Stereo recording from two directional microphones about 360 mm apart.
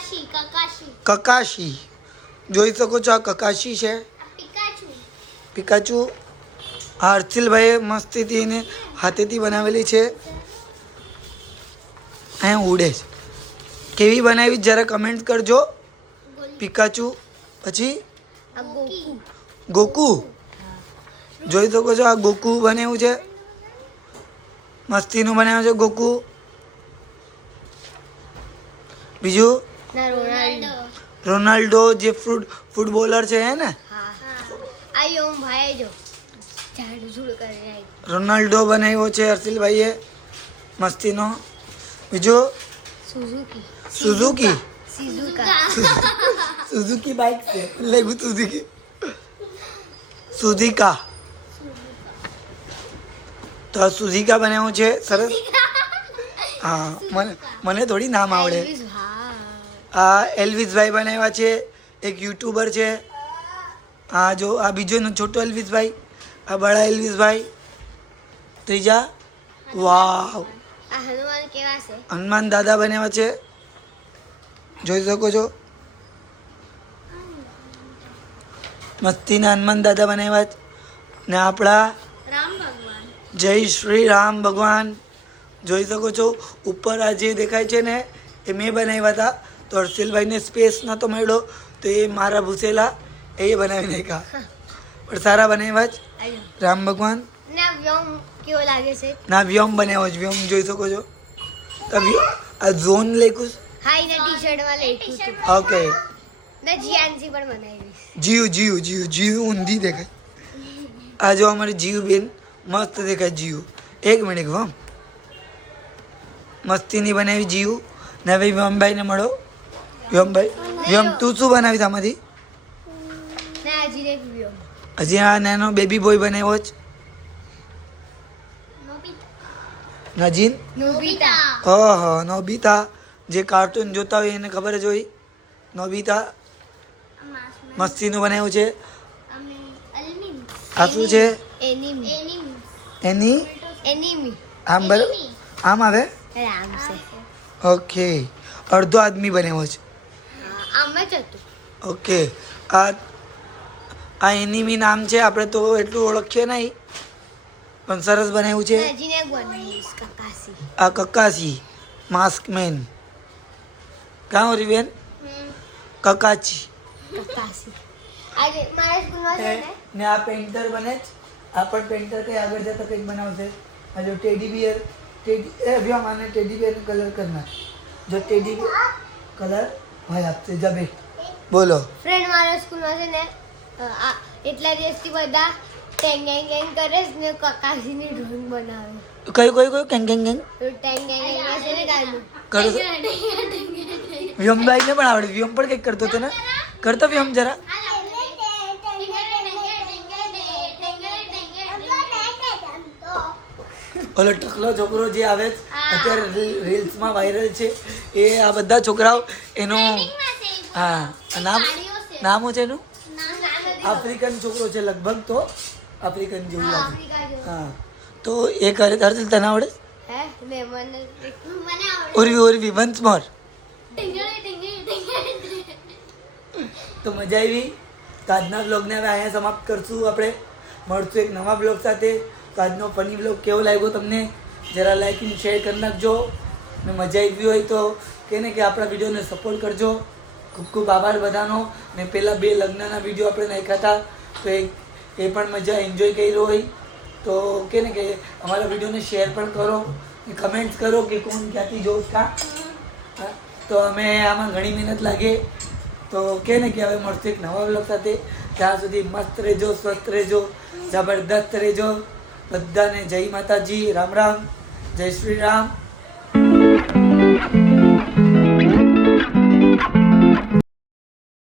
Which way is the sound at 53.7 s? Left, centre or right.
Centre.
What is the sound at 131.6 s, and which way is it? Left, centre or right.
A man's voice, centre.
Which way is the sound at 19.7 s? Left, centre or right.
Centre.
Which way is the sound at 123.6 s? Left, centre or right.
Right.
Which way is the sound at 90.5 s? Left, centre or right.
Centre.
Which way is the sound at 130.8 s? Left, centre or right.
Right.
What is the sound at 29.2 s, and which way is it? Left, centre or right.
A man's voice, centre.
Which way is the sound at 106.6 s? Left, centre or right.
Right.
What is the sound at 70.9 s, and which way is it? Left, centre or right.
Child singing, right.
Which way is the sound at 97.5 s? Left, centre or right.
Right.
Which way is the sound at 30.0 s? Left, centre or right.
Right.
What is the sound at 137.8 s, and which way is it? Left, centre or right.
A man's voice, centre.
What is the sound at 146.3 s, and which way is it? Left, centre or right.
A child's voice, right.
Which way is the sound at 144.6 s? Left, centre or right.
Centre.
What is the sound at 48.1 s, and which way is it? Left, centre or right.
A man's voice, centre.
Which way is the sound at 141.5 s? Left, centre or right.
Right.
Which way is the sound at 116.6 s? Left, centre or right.
Centre.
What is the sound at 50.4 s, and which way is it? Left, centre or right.
A man's voice, centre.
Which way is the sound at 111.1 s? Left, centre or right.
Centre.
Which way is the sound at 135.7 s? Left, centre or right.
Centre.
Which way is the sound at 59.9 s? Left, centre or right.
Centre.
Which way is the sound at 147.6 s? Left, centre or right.
Centre.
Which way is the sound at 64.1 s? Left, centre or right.
Centre.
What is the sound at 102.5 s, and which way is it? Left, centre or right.
Speech, centre.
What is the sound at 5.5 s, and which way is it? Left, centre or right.
Speech, centre.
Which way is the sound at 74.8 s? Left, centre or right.
Centre.